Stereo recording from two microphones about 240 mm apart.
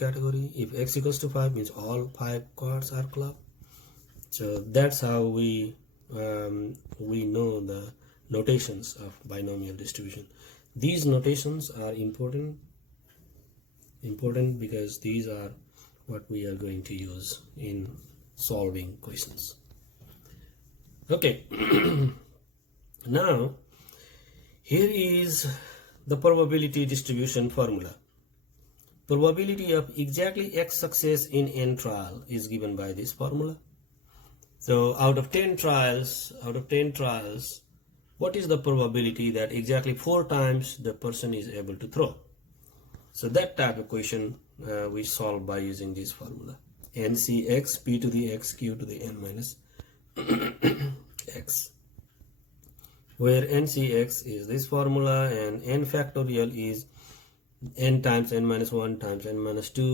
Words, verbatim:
category. If x equals to five, means all five cards are club. So that's how we um, we know the notations of binomial distribution. These notations are important important because these are what we are going to use in solving questions. Okay. Now here is the probability distribution formula. Probability of exactly x success in n trial is given by this formula. So out of ten trials, out of ten trials, what is the probability that exactly four times the person is able to throw? So that type of question uh, we solve by using this formula. N C x, p to the x, q to the n minus x. Where N C x is this formula and n factorial is n times n minus one times n minus two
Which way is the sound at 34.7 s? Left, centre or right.
Left.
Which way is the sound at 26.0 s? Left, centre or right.
Left.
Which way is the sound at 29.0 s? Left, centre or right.
Left.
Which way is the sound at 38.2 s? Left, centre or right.
Left.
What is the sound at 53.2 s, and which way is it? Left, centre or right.
Speech, left.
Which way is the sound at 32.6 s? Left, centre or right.
Left.